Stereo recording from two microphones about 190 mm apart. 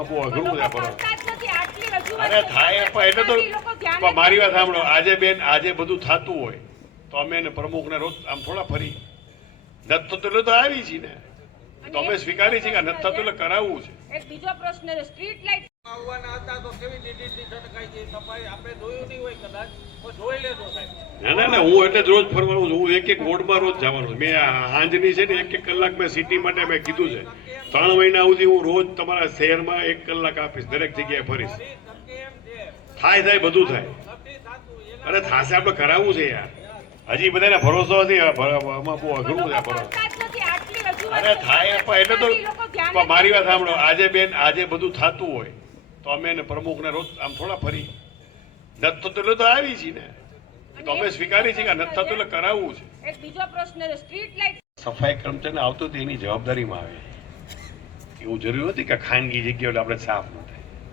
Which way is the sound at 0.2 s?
25° right (ahead or behind).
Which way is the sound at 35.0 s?
55° right (ahead or behind).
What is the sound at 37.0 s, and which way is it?
A man's voice, 40° right (ahead or behind).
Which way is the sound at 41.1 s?
30° right (ahead or behind).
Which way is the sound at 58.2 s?
35° right (ahead or behind).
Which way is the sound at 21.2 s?
55° right (ahead or behind).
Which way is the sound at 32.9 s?
55° right (ahead or behind).